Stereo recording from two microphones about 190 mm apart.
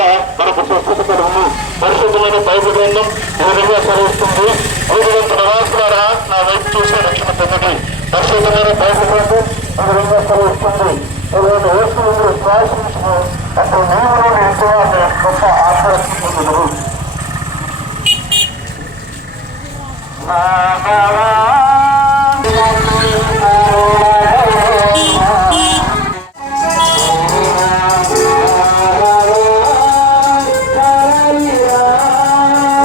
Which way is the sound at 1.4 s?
30° right (ahead or behind).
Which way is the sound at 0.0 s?
35° right (ahead or behind).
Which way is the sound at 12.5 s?
25° right (ahead or behind).